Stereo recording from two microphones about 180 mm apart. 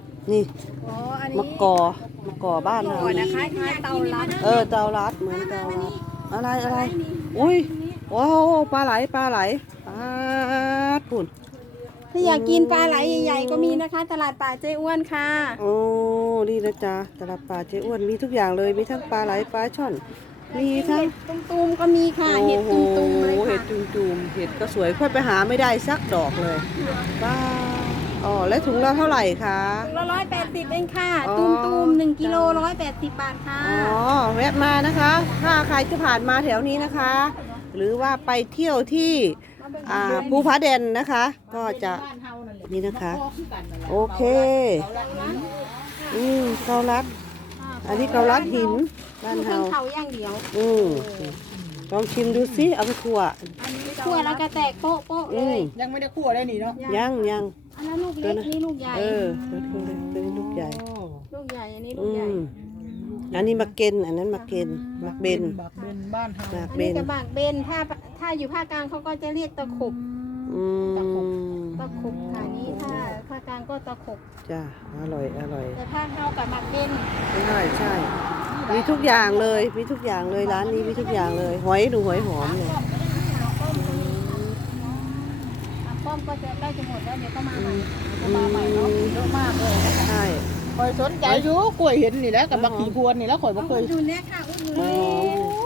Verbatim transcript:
นี่มะกอมะกอบ้านเรานะคะเตาลัดเออเตาลัดเหมือนเตาลัดอะไรอะไรอุ้ยว้าวปลาไหลปลาไหลปลาปุ่นถ้าอยากกินปลาไหลใหญ่ๆก็มีนะคะตลาดป่าเจ๊อ้วนค่ะโอ้ดีนะจ๊ะตลาดป่าเจ๊อ้วนมีทุกอย่างเลยมีทั้งปลาไหลปลาช่อนมีทั้งตุ่มๆก็มีค่ะเห็ดตุ่มๆเลยค่ะเห็ดตุ่มๆเห็ดก็สวยค่อยไปหาไม่ได้สักดอกเลยป้าอ๋อแล้วถุงละเท่าไหร่คะถุงละร้อยแปดสิบเองค่ะตุ่มๆหนึ่งกิโลร้อยแปดสิบบาทค่ะอ๋อแวะมานะคะถ้าใครจะผ่านมาแถวนี้นะคะหรือว่าไปเที่ยวที่ภูผาแดนนะคะก็จะนี่นะคะโอเคอืมเกาลัดอันนี้เกาลัดหินบ้านเฮาเขาอย่างเดียวอืมลองชิมดูสิเอาไปคั่วคั่วแล้วก็แตกโป๊ะโป๊ะเลยยังไม่ได้คั่วได้นี่เนาะยังยังอันนั้นลูกเล็กนี่ลูกใหญ่เออตัวนี้ลูกใหญ่ลูกใหญ่อันนี้ลูกใหญ่อันนี้มักเกนอันนั้นมักเกนมักเบนมักเบนบ้านเฮามักเบนกับมักเบนถ้าถ้าอยู่ภาคกลางเขาก็จะเรียกตะขบตะขบตะขบค่ะนี้ถ้าภาคกลางก็ตะขบจ้าอร่อยอร่อยแต่ภาคเฮากับมักเบนใช่ใช่มีทุกอย่างเลยมีทุกอย่างเลยร้านนี้มีทุกอย่างเลยหอยดูหอยหอมเลยป้อมก็จะได้จะหมดแล้วเดี๋ยวก็มาใหม่ก็มาใหม่เนาะเยอะมากเลยใช่คอยสนใจอยู่กล้วยเห็นนี่แล้วกับบักขีพวนนี่แล้วคอยบ่เคยดูเนี่ยค่ะ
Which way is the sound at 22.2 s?
35° right (ahead or behind).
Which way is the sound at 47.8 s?
10° left (ahead or behind).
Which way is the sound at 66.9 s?
20° left (ahead or behind).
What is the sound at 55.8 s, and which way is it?
Speech, 50° right (ahead or behind).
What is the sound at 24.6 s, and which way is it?
Speech, centre (ahead or behind).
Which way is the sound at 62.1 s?
10° left (ahead or behind).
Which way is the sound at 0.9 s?
20° left (ahead or behind).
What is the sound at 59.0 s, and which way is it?
Speech, 5° left (ahead or behind).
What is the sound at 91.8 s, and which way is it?
A woman's voice, 45° right (ahead or behind).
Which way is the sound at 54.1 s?
25° left (ahead or behind).